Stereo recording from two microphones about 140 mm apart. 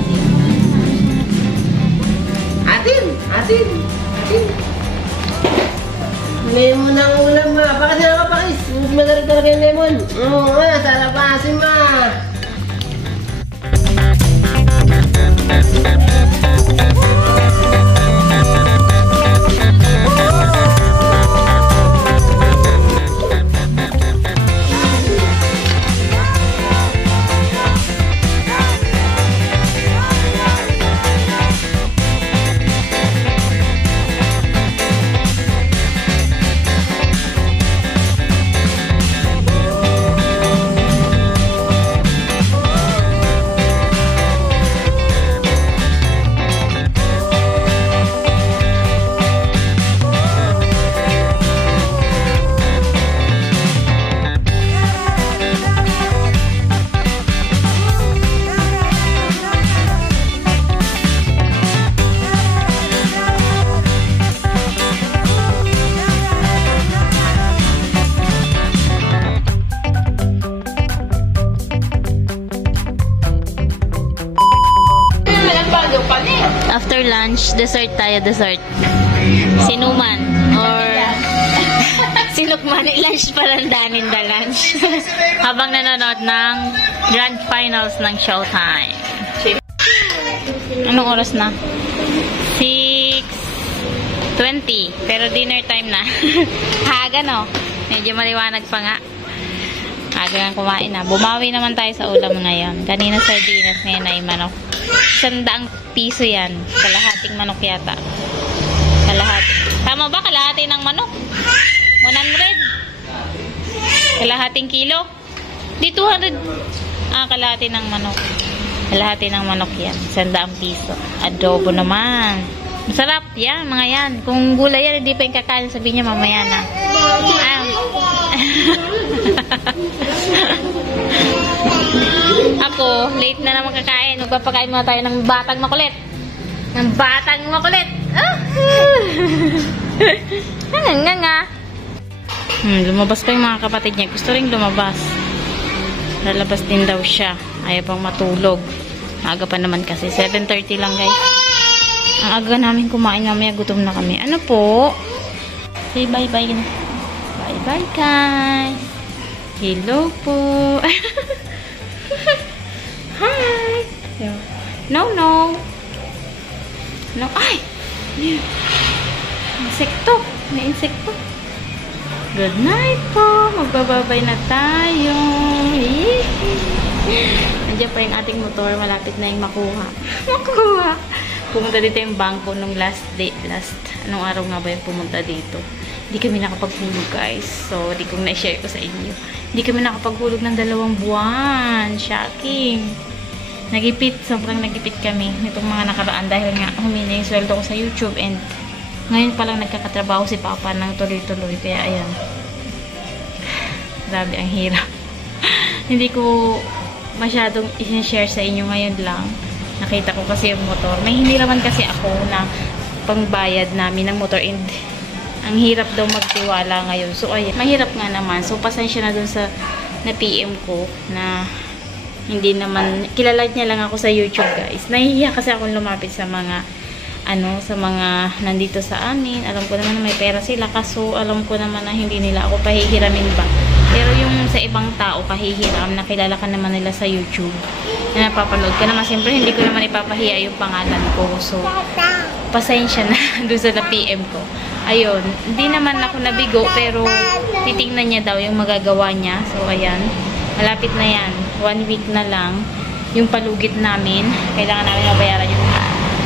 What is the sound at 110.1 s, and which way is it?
A woman's voice, 5° left (ahead or behind).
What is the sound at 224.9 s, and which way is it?
A woman's voice, 10° left (ahead or behind).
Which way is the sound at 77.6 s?
55° left (ahead or behind).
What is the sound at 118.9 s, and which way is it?
A woman's voice, 15° right (ahead or behind).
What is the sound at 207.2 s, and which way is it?
A woman's voice, 10° left (ahead or behind).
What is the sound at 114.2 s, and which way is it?
A woman's voice, 5° right (ahead or behind).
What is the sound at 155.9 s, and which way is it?
Speech, 10° right (ahead or behind).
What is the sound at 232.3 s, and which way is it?
Cutlery, 5° left (ahead or behind).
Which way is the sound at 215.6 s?
Centre (ahead or behind).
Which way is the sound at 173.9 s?
15° left (ahead or behind).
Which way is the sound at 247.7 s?
Centre (ahead or behind).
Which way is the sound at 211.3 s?
10° left (ahead or behind).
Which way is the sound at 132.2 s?
35° right (ahead or behind).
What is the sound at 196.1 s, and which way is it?
Speech, centre (ahead or behind).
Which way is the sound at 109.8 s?
Centre (ahead or behind).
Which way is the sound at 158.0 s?
5° right (ahead or behind).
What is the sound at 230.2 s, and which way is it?
Cutlery, 5° left (ahead or behind).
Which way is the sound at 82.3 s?
25° left (ahead or behind).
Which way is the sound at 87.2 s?
15° right (ahead or behind).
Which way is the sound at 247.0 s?
20° right (ahead or behind).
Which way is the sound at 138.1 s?
Centre (ahead or behind).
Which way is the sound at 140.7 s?
5° left (ahead or behind).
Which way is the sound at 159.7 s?
Centre (ahead or behind).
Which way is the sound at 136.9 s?
15° left (ahead or behind).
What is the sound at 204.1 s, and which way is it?
Speech, centre (ahead or behind).